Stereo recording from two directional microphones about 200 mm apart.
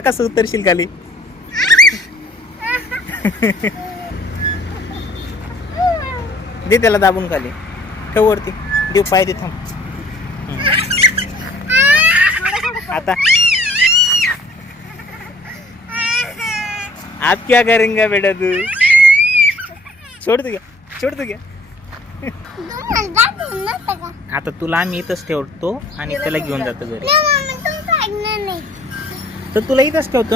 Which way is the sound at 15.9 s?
5° right (ahead or behind).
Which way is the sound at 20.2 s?
10° left (ahead or behind).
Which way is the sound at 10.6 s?
25° right (ahead or behind).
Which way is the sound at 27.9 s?
30° right (ahead or behind).